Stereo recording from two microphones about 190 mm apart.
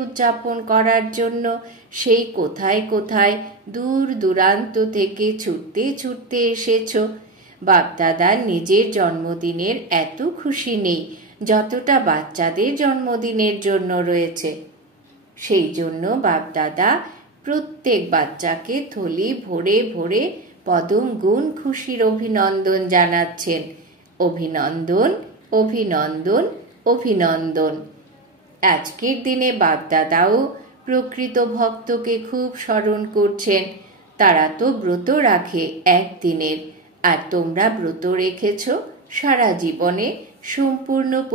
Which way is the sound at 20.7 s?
45° right (ahead or behind).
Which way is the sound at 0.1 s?
45° right (ahead or behind).